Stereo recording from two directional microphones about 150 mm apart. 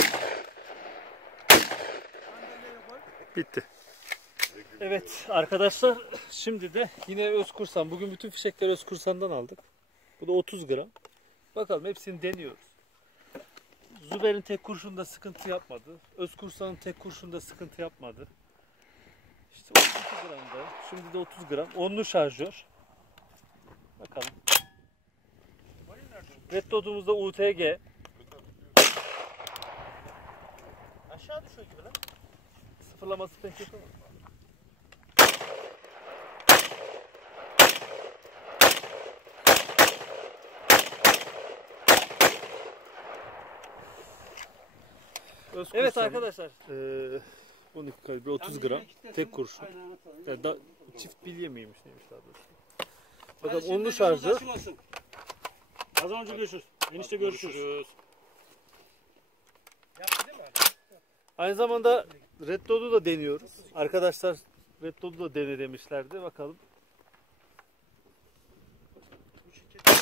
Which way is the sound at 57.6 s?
70° right (ahead or behind).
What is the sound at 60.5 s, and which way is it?
Single-lens reflex camera, centre (ahead or behind).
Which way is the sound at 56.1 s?
45° right (ahead or behind).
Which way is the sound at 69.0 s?
35° right (ahead or behind).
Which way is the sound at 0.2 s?
90° left.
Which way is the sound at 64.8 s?
5° right (ahead or behind).